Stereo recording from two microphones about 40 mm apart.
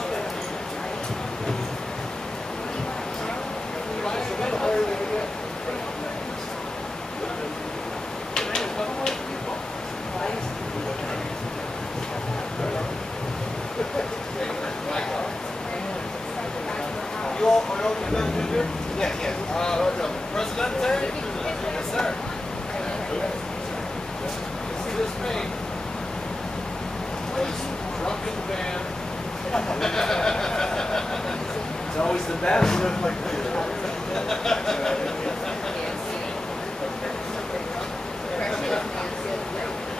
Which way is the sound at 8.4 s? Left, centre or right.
Centre.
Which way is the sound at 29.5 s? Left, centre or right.
Centre.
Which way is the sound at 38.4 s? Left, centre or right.
Centre.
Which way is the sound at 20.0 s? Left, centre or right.
Centre.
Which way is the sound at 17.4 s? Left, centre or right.
Centre.